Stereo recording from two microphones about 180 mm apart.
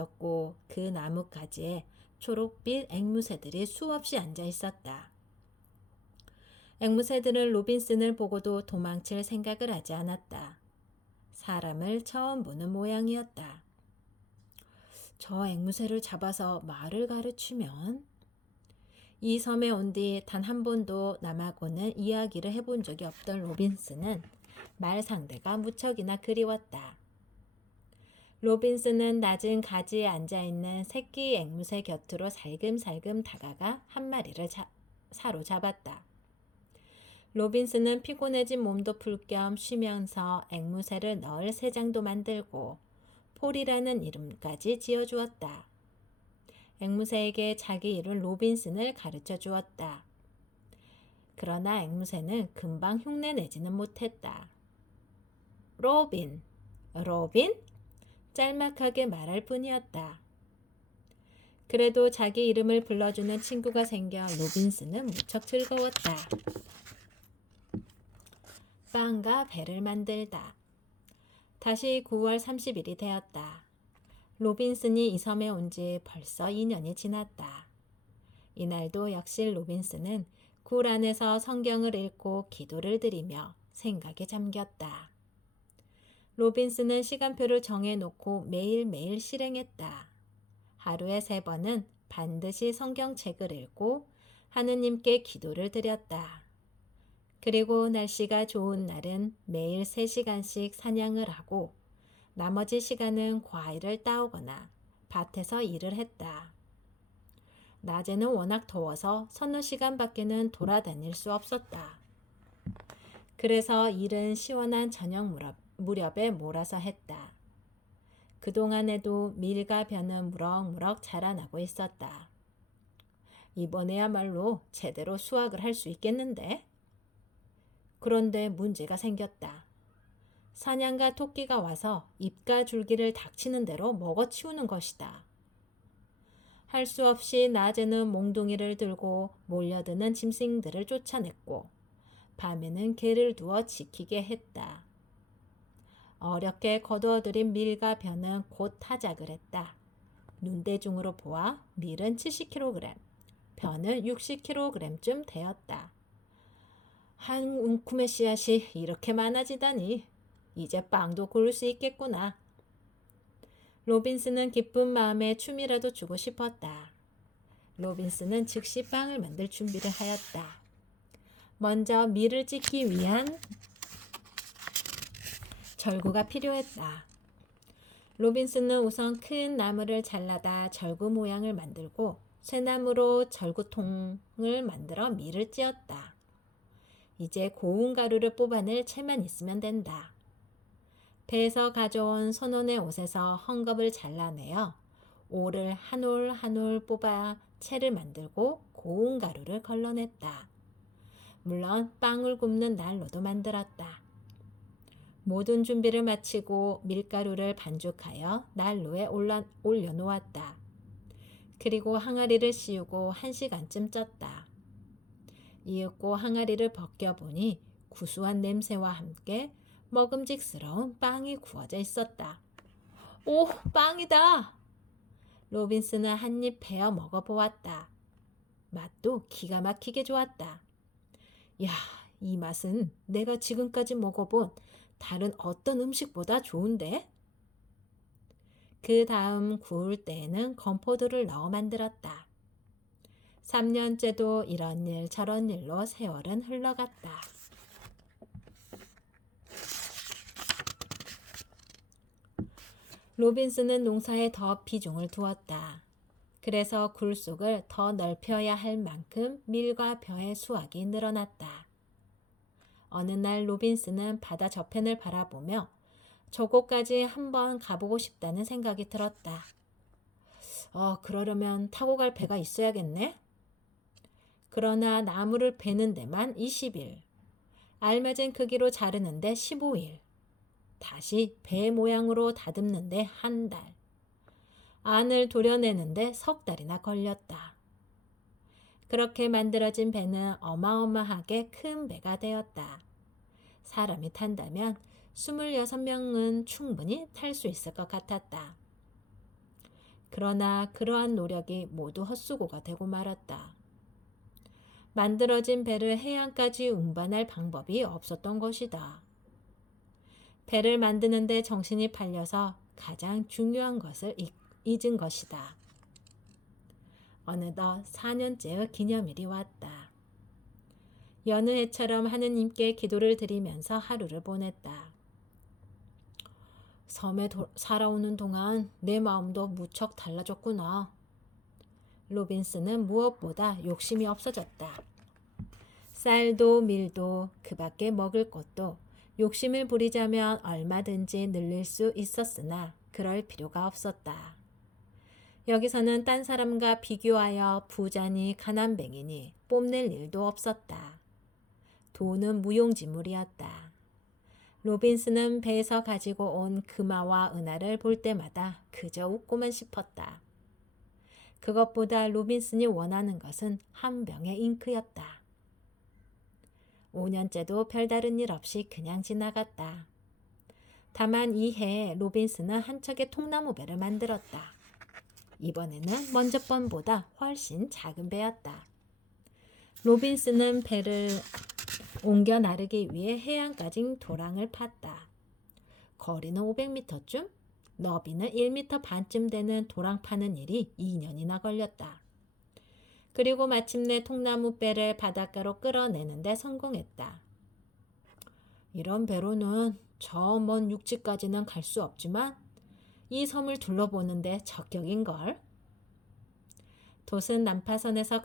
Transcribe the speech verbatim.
고 그 나뭇가지에 초록빛 앵무새들이 수없이 앉아 있었다. 앵무새들은 로빈슨을 보고도 도망칠 생각을 하지 않았다. 사람을 처음 보는 모양이었다. 저 앵무새를 잡아서 말을 가르치면? 이 섬에 온 뒤 단 한 번도 남하고는 이야기를 해본 적이 없던 로빈슨은 말 상대가 무척이나 그리웠다. 로빈슨은 낮은 가지에 앉아있는 새끼 앵무새 곁으로 살금살금 다가가 한 마리를 자, 사로잡았다. 로빈슨은 피곤해진 몸도 풀 겸 쉬면서 앵무새를 넣을 새장도 만들고 폴이라는 이름까지 지어주었다. 앵무새에게 자기 이름 로빈슨을 가르쳐 주었다. 그러나 앵무새는 금방 흉내내지는 못했다. 로빈, 로빈? 짤막하게 말할 뿐이었다. 그래도 자기 이름을 불러주는 친구가 생겨 로빈슨은 무척 즐거웠다. 빵과 배를 만들다. 다시 구월 삼십일이 되었다. 로빈슨이 이 섬에 온 지 벌써 이 년이 지났다. 이날도 역시 로빈슨은 굴 안에서 성경을 읽고 기도를 드리며 생각에 잠겼다. 로빈슨은 시간표를 정해놓고 매일매일 실행했다. 하루에 세 번은 반드시 성경책을 읽고 하느님께 기도를 드렸다. 그리고 날씨가 좋은 날은 매일 세 시간씩 사냥을 하고 나머지 시간은 과일을 따오거나 밭에서 일을 했다. 낮에는 워낙 더워서 서너 시간밖에는 돌아다닐 수 없었다. 그래서 일은 시원한 저녁 무렵에 몰아서 했다. 그동안에도 밀과 벼는 무럭무럭 자라나고 있었다. 이번에야말로 제대로 수확을 할 수 있겠는데? 그런데 문제가 생겼다. 사냥과 토끼가 와서 잎과 줄기를 닥치는 대로 먹어치우는 것이다. 할 수 없이 낮에는 몽둥이를 들고 몰려드는 짐승들을 쫓아냈고 밤에는 개를 두어 지키게 했다. 어렵게 거두어들인 밀과 벼는 곧 타작을 했다. 눈대중으로 보아 밀은 칠십 킬로그램, 벼는 육십 킬로그램쯤 되었다. 한 움큼의 씨앗이 이렇게 많아지다니 이제 빵도 고를 수 있겠구나. 로빈슨은 기쁜 마음에 춤이라도 추고 싶었다. 로빈슨은 즉시 빵을 만들 준비를 하였다. 먼저 밀을 찢기 위한 절구가 필요했다. 로빈슨은 우선 큰 나무를 잘라다 절구 모양을 만들고 쇠나무로 절구통을 만들어 밀을 찧었다. 이제 고운 가루를 뽑아낼 채만 있으면 된다. 배에서 가져온 선원의 옷에서 헝겊을 잘라내어 올을 한 올 한 올 뽑아 채를 만들고 고운 가루를 걸러냈다. 물론 빵을 굽는 난로도 만들었다. 모든 준비를 마치고 밀가루를 반죽하여 난로에 올라, 올려놓았다. 그리고 항아리를 씌우고 한 시간쯤 쪘다. 이윽고 항아리를 벗겨보니 구수한 냄새와 함께 먹음직스러운 빵이 구워져 있었다. 오, 빵이다. 로빈스는 한 입 베어 먹어보았다. 맛도 기가 막히게 좋았다. 야, 이 맛은 내가 지금까지 먹어본 다른 어떤 음식보다 좋은데? 그 다음 구울 때에는 건포도를 넣어 만들었다. 삼 년째도 이런 일 저런 일로 세월은 흘러갔다. 로빈스는 농사에 더 비중을 두었다. 그래서 굴 속을 더 넓혀야 할 만큼 밀과 벼의 수확이 늘어났다. 어느 날 로빈스는 바다 저편을 바라보며 저곳까지 한번 가보고 싶다는 생각이 들었다. 어, 그러려면 타고 갈 배가 있어야겠네? 그러나 나무를 베는 데만 이십 일, 알맞은 크기로 자르는데 십오 일, 다시 배 모양으로 다듬는데 한 달, 안을 도려내는데 석 달이나 걸렸다. 그렇게 만들어진 배는 어마어마하게 큰 배가 되었다. 사람이 탄다면 스물여섯 명은 충분히 탈 수 있을 것 같았다. 그러나 그러한 노력이 모두 헛수고가 되고 말았다. 만들어진 배를 해안까지 운반할 방법이 없었던 것이다. 배를 만드는데 정신이 팔려서 가장 중요한 것을 잊은 것이다. 어느덧 사 년째의 기념일이 왔다. 여느 해처럼 하느님께 기도를 드리면서 하루를 보냈다. 섬에 도, 살아오는 동안 내 마음도 무척 달라졌구나. 로빈스는 무엇보다 욕심이 없어졌다. 쌀도 밀도 그 밖에 먹을 것도 욕심을 부리자면 얼마든지 늘릴 수 있었으나 그럴 필요가 없었다. 여기서는 딴 사람과 비교하여 부자니 가난뱅이니 뽐낼 일도 없었다. 돈은 무용지물이었다. 로빈스는 배에서 가지고 온 금화와 은하를 볼 때마다 그저 웃고만 싶었다. 그것보다 로빈슨이 원하는 것은 한 병의 잉크였다. 오 년째도 별다른 일 없이 그냥 지나갔다. 다만 이 해에 로빈스는 한 척의 통나무 배를 만들었다. 이번에는 먼저 번보다 훨씬 작은 배였다. 로빈스는 배를 옮겨 나르기 위해 해안까지 도랑을 팠다. 거리는 오백 미터쯤, 너비는 일 미터 반쯤 되는 도랑 파는 일이 이 년이나 걸렸다. 그리고 마침내 통나무 배를 바닷가로 끌어내는데 성공했다. 이런 배로는 저 먼 육지까지는 갈 수 없지만 이 섬을 둘러보는데 적격인걸. 돛은 난파선에서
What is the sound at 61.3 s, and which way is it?
A woman's voice, 40° left (ahead or behind).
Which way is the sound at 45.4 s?
35° left (ahead or behind).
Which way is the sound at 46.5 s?
40° left (ahead or behind).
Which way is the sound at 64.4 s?
15° left (ahead or behind).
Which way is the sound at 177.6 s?
40° left (ahead or behind).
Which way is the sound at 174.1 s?
15° right (ahead or behind).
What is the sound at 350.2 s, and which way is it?
Speech, 40° left (ahead or behind).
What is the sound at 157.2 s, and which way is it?
Speech, 40° left (ahead or behind).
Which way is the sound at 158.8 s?
40° left (ahead or behind).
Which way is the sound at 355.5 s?
40° left (ahead or behind).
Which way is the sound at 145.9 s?
40° left (ahead or behind).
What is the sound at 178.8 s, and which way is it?
Speech, 40° left (ahead or behind).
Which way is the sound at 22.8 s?
40° left (ahead or behind).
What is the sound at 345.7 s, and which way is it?
Speech, 40° left (ahead or behind).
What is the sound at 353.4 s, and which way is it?
Speech, 35° left (ahead or behind).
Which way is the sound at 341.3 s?
40° left (ahead or behind).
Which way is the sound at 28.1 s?
40° left (ahead or behind).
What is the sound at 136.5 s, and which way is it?
Speech, 40° left (ahead or behind).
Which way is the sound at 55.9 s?
40° left (ahead or behind).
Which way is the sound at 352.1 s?
40° left (ahead or behind).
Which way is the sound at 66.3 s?
10° right (ahead or behind).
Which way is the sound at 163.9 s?
40° left (ahead or behind).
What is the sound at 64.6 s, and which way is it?
A woman's voice, 40° left (ahead or behind).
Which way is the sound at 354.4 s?
40° left (ahead or behind).